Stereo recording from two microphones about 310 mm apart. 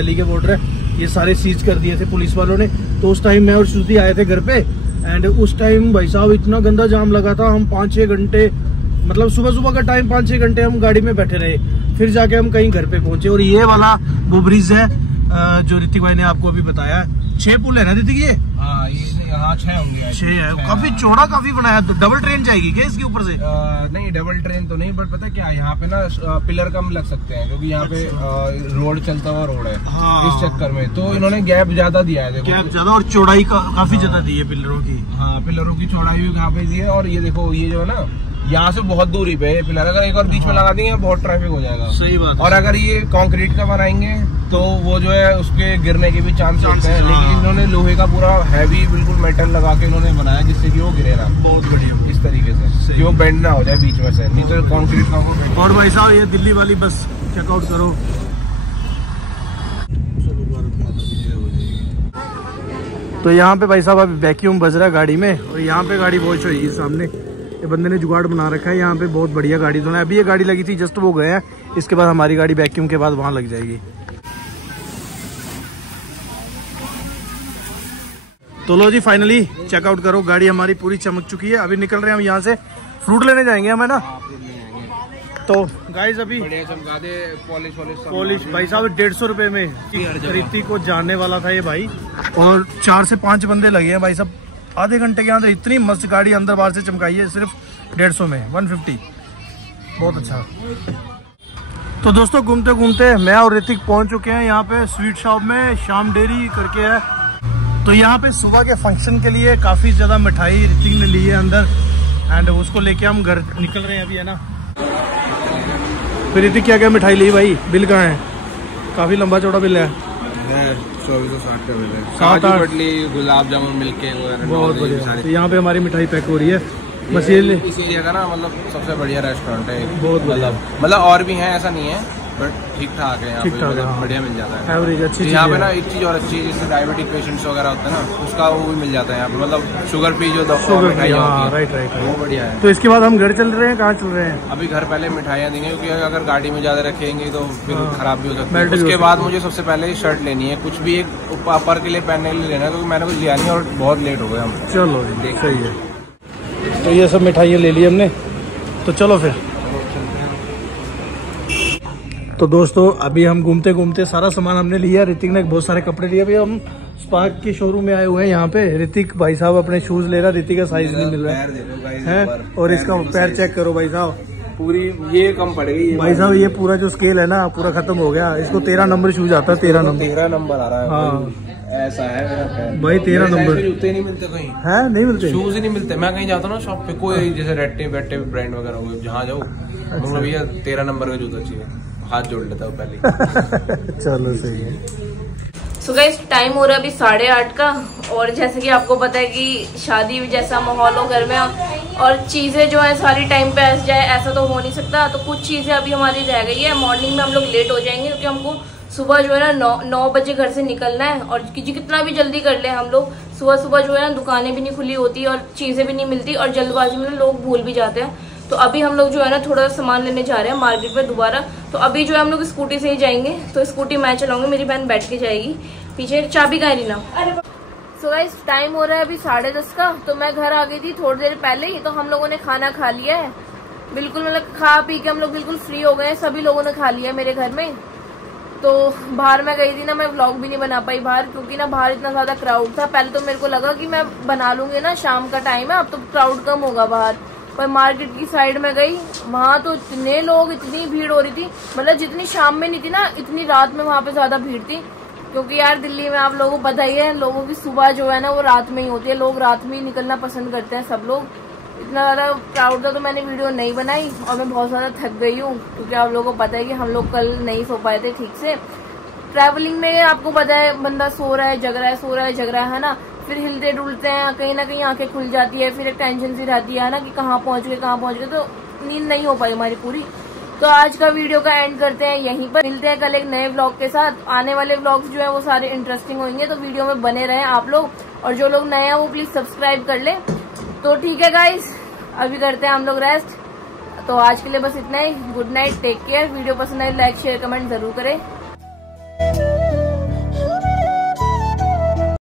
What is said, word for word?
दिल्ली के बॉर्डर है, ये सारे सीज कर दिए थे पुलिस वालों ने। तो उस टाइम मैं और श्रुति आए थे घर पे, एंड उस टाइम भाई साहब इतना गंदा जाम लगा था। हम पाँच छः घंटे मतलब सुबह सुबह का टाइम पाँच छः घंटे हम गाड़ी में बैठे रहे, फिर जाके हम कहीं घर पे पहुंचे। और ये वाला वो ब्रिज है जो ऋतिक भाई ने आपको अभी बताया है। छह पुल है ना ऋतिक? ये हाँ ये हाँ छह होंगे। छह है, काफी चौड़ा काफी बनाया। तो डबल ट्रेन जाएगी क्या इसके ऊपर से? आ, नहीं डबल ट्रेन तो नहीं, बट पता है क्या यहाँ पे ना पिलर कम लग सकते हैं क्योंकि यहाँ पे अच्छा। रोड चलता हुआ रोड है हाँ। इस चक्कर में तो इन्होंने गैप ज्यादा दिया है। गैप ज्यादा और चौड़ाई का काफी ज्यादा दी है पिलरों की। हाँ पिलरों की चौड़ाई भी यहाँ पे दी है। और ये देखो ये जो है ना यहाँ से बहुत दूरी पे पिलर, अगर एक और बीच में लगा देंगे बहुत ट्रैफिक हो जाएगा। सही बात। और अगर ये कंक्रीट का बनाएंगे तो वो जो है उसके गिरने के भी चांस होते हैं, लेकिन इन्होंने लोहे का पूरा हैवी बिल्कुल मेटल लगा के इन्होंने बनाया जिससे कि वो गिरे ना। बहुत बढ़िया इस तरीके से कि वो बेंड ना हो जाए बीच में से, नहीं तो कंक्रीट का हो। और भाई साहब ये दिल्ली वाली बस चेकआउट करो। तो यहाँ पे भाई साहब अभी वैक्यूम बज रहा है गाड़ी में, और यहाँ पे गाड़ी वॉश होगी सामने। ये बंदे ने जुगाड़ बना रखा है यहाँ पे, बहुत बढ़िया गाड़ी धोना है। अभी ये गाड़ी लगी थी जस्ट वो गए हैं, इसके बाद हमारी गाड़ी वैक्यूम के बाद वहाँ लग जाएगी। तो लो जी फाइनली चेकआउट करो, गाड़ी हमारी पूरी चमक चुकी है। अभी निकल रहे हैं हम यहाँ से, फ्रूट लेने जाएंगे हम है ना। तो गाइस अभी चमका दे पॉलिश पॉलिश भाई साहब डेढ़ सौ रुपए में। ऋतिक को जानने वाला था ये भाई, और चार से पांच बंदे लगे हैं भाई साहब आधे घंटे के अंदर। इतनी मस्त गाड़ी अंदर बाहर से चमकाई है सिर्फ डेढ़ सौ में, वन फिफ्टी। बहुत अच्छा। तो दोस्तों घूमते घूमते मैं और ऋतिक पहुंच चुके हैं यहाँ पे स्वीट शॉप में, शाम डेयरी करके है। तो यहाँ पे सुबह के फंक्शन के लिए काफी ज्यादा मिठाई ऋतिक ने ली है अंदर, एंड उसको लेके हम घर निकल रहे हैं अभी है ना। फिर ऋतिक क्या क्या मिठाई ली भाई? बिल कहाँ है? काफी लंबा चौड़ा बिल है। चौबीस सौ साठ का बिल है। सात आठ गुलाब जामुन मिलके बहुत बढ़िया। तो यहाँ पे हमारी मिठाई पैक हो रही है बस। ये इस एरिया का ना मतलब सबसे बढ़िया रेस्टोरेंट है। बहुत मतलब मतलब और भी है ऐसा नहीं है, बट ठीक ठाक है। ठीक ठाक बढ़िया मिल जाता है, एवरेज अच्छी। यहाँ पे ना एक चीज और अच्छी है, जैसे डायबिटिक पेशेंट्स वगैरह होते हैं ना, उसका वो भी मिल जाता है यहाँ पे, मतलब शुगर फ्री जो मिठाई होती है। राइट राइट वो बढ़िया है। तो इसके बाद हम घर चल रहे हैं, कहाँ चल रहे हैं? अभी घर पहले मिठाइयाँ देंगे क्योंकि अगर गाड़ी में ज्यादा रखेंगे तो फिर खराब भी हो सकता है। उसके बाद मुझे सबसे पहले शर्ट लेनी है, कुछ भी एक ऊपर के लिए पहनने के लिए लेना है क्योंकि मैंने कुछ लिया नहीं और बहुत लेट हो गए हम। चलो सही है। तो ये सब मिठाइयाँ ले ली हमने, तो चलो फिर। तो दोस्तों अभी हम घूमते घूमते सारा सामान हमने लिया। ऋतिक ने बहुत सारे कपड़े लिए। अभी हम स्पार्क के शोरूम में आए हुए हैं यहाँ पे। ऋतिक भाई साहब अपने शूज ले रहा, ऋतिक का साइज नहीं मिल रहा है, और इसका पैर चेक करो भाई साहब, पूरी ये कम पड़ गई भाई साहब। ये पूरा जो स्केल है ना पूरा खत्म हो गया। इसको तेरह नंबर शूज आता है, तेरह नंबर तेरह नंबर आ रहा है। हाँ ऐसा है मेरा पैर भाई, तेरह नंबर जूते नहीं मिलते कहीं, है नहीं मिलते, शूज ही नहीं मिलते। मैं कहीं जाता हूँ ना शॉप पे, कोई जैसे रेटे बेटे ब्रांड वगैरह हो, जहाँ जाओ मतलब भैया तेरह नंबर का जूता चाहिए, हाथ जोड़ लेता हूँ पहले। चलो सही है। सो गाइस टाइम हो रहा है अभी साढ़े आठ का, और जैसे कि आपको पता है कि शादी जैसा माहौल हो घर में, और चीज़ें जो है सारी टाइम पे ऐसे जाए ऐसा तो हो नहीं सकता। तो कुछ चीज़ें अभी हमारी रह गई है, मॉर्निंग में हम लोग लेट हो जाएंगे क्योंकि हमको सुबह जो है ना नौ नौ बजे घर से निकलना है, और कितना भी जल्दी कर ले हम लोग, सुबह सुबह जो है ना दुकानें भी नहीं खुली होती और चीज़ें भी नहीं मिलती, और जल्दबाजी में लोग भूल भी जाते हैं। तो अभी हम लोग जो है ना थोड़ा सामान लेने जा रहे हैं मार्केट में दोबारा। तो अभी जो है हम लोग स्कूटी से ही जाएंगे, तो स्कूटी मैं चलाऊंगी, मेरी बहन बैठ के जाएगी पीछे। चाबी का रीना। सो गाइस टाइम हो रहा है अभी साढ़े दस का, तो मैं घर आ गई थी थोड़ी देर पहले ही। तो हम लोगों ने खाना खा लिया है, बिल्कुल मतलब खा पी के हम लोग बिल्कुल फ्री हो गए हैं, सभी लोगों ने खा लिया है मेरे घर में। तो बाहर मैं गई थी ना, मैं व्लॉग भी नहीं बना पाई बाहर, क्योंकि ना बाहर इतना ज्यादा क्राउड था। पहले तो मेरे को लगा कि मैं बना लूंगी ना, शाम का टाइम है अब तो क्राउड कम होगा बाहर, पर मार्केट की साइड में गई, वहां तो इतने लोग, इतनी भीड़ हो रही थी, मतलब जितनी शाम में नहीं थी ना इतनी रात में वहां पे ज्यादा भीड़ थी। क्योंकि यार दिल्ली में आप लोगों को पता ही है, लोगों की सुबह जो है ना वो रात में ही होती है, लोग रात में ही निकलना पसंद करते हैं सब लोग। इतना ज्यादा क्राउड था तो मैंने वीडियो नहीं बनाई, और मैं बहुत ज्यादा थक गई हूँ, क्योंकि आप लोगों को पता है कि हम लोग कल नहीं सो पाए थे ठीक से। ट्रैवलिंग में आपको पता है बंदा सो रहा है जग रहा है, सो रहा है जग रहा है ना, फिर हिलते डुलते हैं, कहीं ना कहीं आंखें खुल जाती है, फिर एक टेंशन सी रहती है ना कि कहाँ पहुंच गए कहाँ पहुंच गए, तो नींद नहीं हो पाई हमारी पूरी। तो आज का वीडियो का एंड करते हैं यहीं पर, मिलते हैं कल एक नए व्लॉग के साथ। आने वाले व्लॉग्स जो है वो सारे इंटरेस्टिंग होंगे, तो वीडियो में बने रहें आप लोग, और जो लोग नए हैं वो प्लीज सब्सक्राइब कर ले। तो ठीक है गाइस, अभी करते हैं हम लोग रेस्ट। तो आज के लिए बस इतना ही, good night, take care. Video पसंद आए लाइक शेयर कमेंट जरूर करें।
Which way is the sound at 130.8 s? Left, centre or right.
Centre.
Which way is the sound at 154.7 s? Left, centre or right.
Centre.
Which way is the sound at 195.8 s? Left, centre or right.
Centre.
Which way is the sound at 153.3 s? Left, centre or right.
Centre.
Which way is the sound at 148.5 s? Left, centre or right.
Centre.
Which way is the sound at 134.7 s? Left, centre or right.
Centre.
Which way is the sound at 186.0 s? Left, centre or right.
Centre.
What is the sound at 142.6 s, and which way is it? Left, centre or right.
Speech, centre.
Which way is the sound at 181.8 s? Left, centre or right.
Centre.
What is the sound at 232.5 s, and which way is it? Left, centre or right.
A woman's voice, centre.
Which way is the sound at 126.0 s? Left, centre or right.
Centre.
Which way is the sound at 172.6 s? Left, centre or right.
Centre.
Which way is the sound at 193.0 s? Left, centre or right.
Centre.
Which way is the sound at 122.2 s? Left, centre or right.
Centre.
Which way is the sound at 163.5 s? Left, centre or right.
Centre.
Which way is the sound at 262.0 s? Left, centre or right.
Centre.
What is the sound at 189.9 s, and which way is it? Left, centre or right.
A woman's voice, centre.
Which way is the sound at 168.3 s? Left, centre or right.
Centre.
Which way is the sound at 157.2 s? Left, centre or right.
Centre.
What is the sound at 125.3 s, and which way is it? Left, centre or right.
A man's voice, centre.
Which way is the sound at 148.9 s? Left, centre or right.
Centre.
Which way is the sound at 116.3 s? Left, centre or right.
Centre.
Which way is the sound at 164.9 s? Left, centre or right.
Centre.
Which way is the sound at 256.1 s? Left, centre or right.
Centre.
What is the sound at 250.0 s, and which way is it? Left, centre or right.
A woman's voice, centre.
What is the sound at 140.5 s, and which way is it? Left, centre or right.
A man's voice, centre.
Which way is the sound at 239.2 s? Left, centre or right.
Centre.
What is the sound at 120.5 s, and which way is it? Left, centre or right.
Speech, left.